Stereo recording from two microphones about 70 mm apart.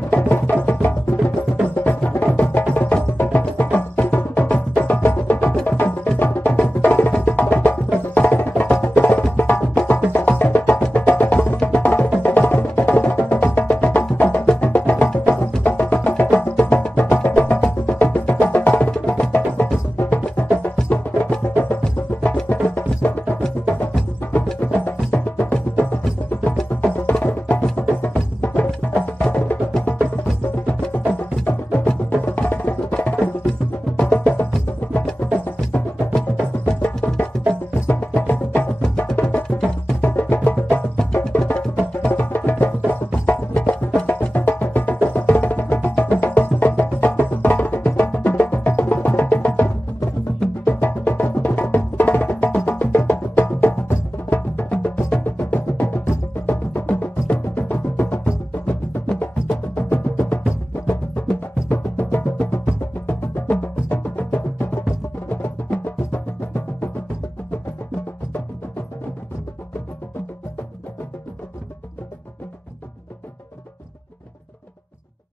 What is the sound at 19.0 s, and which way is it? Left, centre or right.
Music, left.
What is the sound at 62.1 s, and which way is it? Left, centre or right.
Music, left.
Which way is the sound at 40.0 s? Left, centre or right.
Left.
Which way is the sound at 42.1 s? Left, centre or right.
Left.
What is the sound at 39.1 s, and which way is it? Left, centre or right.
Music, centre.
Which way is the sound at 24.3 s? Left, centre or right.
Left.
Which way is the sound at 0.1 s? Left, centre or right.
Left.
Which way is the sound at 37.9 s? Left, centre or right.
Left.